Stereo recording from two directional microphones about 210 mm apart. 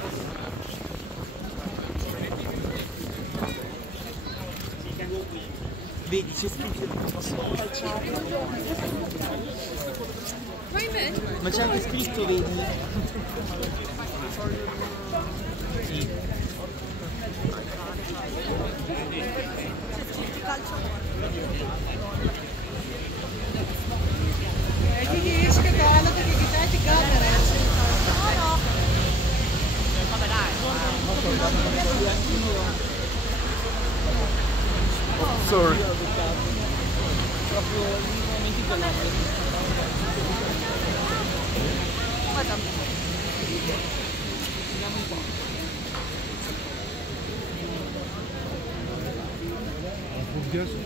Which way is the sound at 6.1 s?
10° left (ahead or behind).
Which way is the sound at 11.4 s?
20° left (ahead or behind).